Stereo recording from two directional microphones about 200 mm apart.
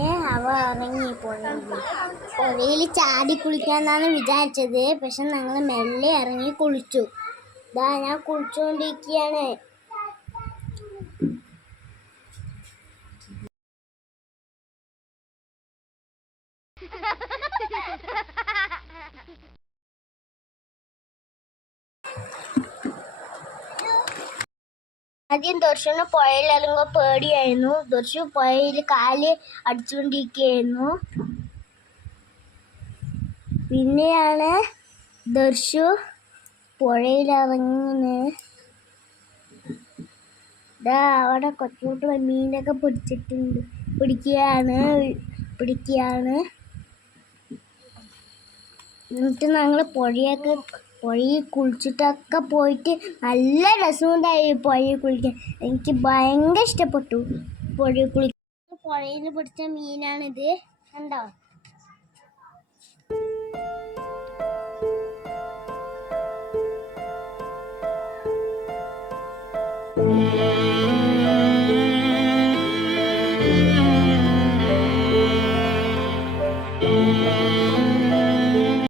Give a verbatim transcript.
അവ ഇറങ്ങിപ്പോയി. പുഴയിൽ ചാടി കുളിക്കാന്നാണ് വിചാരിച്ചത്. പക്ഷെ ഞങ്ങൾ മെല്ലെ ഇറങ്ങി കുളിച്ചു. ഇതാ ഞാൻ കുളിച്ചുകൊണ്ടിരിക്കുകയാണ്. ആദ്യം ദർശന് പുഴയിൽ ഇറങ്ങുമ്പോൾ പേടിയായിരുന്നു. ദർശു പുഴയിൽ കാല് അടിച്ചുകൊണ്ടിരിക്കുകയായിരുന്നു. പിന്നെയാണ് ദർശു പുഴയിലിറങ്ങുന്നത്. ഇതാ അവിടെ കൊച്ചുകൂട്ട് മീനൊക്കെ പിടിച്ചിട്ടുണ്ട്. പിടിക്കുകയാണ് പിടിക്കുകയാണ് എന്നിട്ട് ഞങ്ങൾ പുഴയൊക്കെ പുഴയിൽ കുളിച്ചിട്ടൊക്കെ പോയിട്ട് നല്ല രസമുണ്ടായി. പുഴയിൽ കുളിക്കാൻ എനിക്ക് ഭയങ്കര ഇഷ്ടപ്പെട്ടു. പുഴയിൽ കുളിക്കാൻ പുഴയിൽ പിടിച്ച മീനാണിത്, കണ്ടോ?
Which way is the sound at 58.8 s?
25° right (ahead or behind).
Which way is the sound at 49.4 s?
20° left (ahead or behind).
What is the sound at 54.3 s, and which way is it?
Speech, 10° right (ahead or behind).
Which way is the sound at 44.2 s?
15° left (ahead or behind).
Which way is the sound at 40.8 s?
20° left (ahead or behind).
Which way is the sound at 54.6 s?
10° left (ahead or behind).